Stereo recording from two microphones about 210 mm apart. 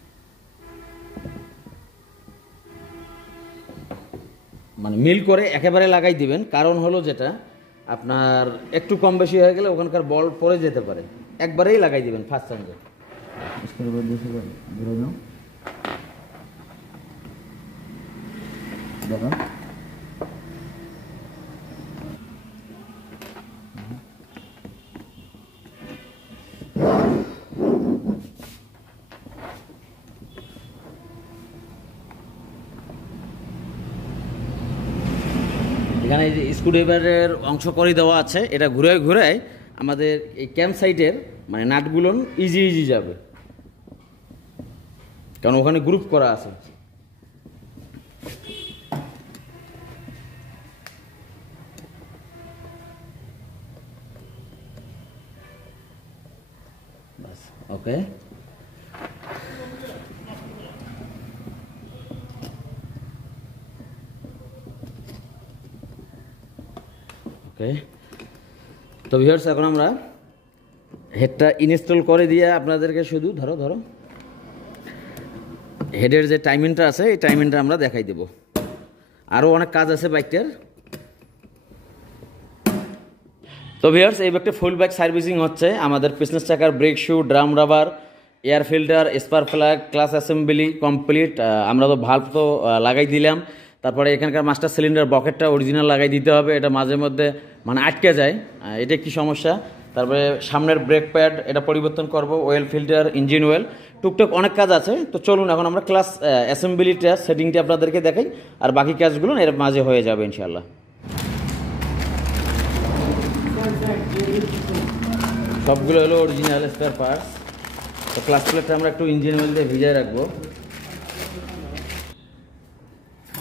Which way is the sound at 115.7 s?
35° left (ahead or behind).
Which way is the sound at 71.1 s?
65° left (ahead or behind).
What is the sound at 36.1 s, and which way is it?
Speech, 40° left (ahead or behind).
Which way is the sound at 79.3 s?
60° left (ahead or behind).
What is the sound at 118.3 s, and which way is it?
Speech, 40° left (ahead or behind).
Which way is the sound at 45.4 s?
55° left (ahead or behind).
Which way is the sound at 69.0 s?
60° left (ahead or behind).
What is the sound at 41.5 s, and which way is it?
Speech, 55° left (ahead or behind).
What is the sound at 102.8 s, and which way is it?
A man's voice, 5° left (ahead or behind).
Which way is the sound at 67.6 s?
60° left (ahead or behind).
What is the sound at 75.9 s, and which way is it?
Speech, 65° left (ahead or behind).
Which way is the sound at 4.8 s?
55° left (ahead or behind).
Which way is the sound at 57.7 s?
35° left (ahead or behind).